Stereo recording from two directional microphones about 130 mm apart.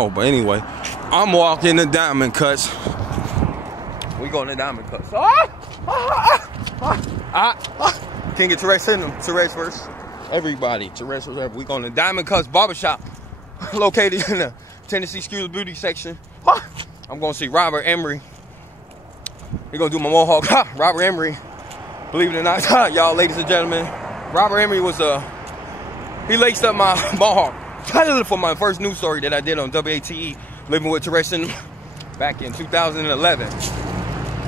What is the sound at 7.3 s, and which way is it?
Speech, 30° left (ahead or behind).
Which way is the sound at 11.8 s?
20° left (ahead or behind).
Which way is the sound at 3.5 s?
30° right (ahead or behind).